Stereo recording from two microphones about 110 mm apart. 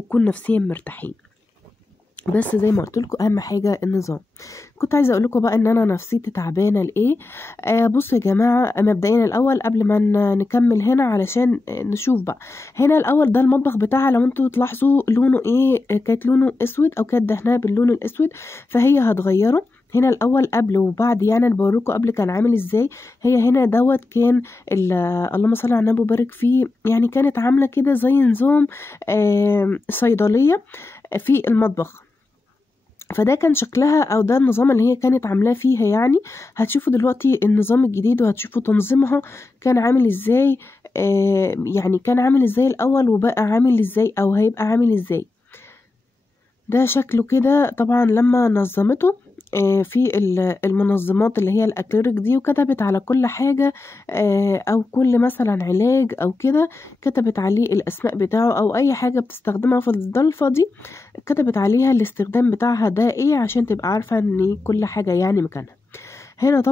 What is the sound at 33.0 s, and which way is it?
Speech, 25° left (ahead or behind).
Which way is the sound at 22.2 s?
25° left (ahead or behind).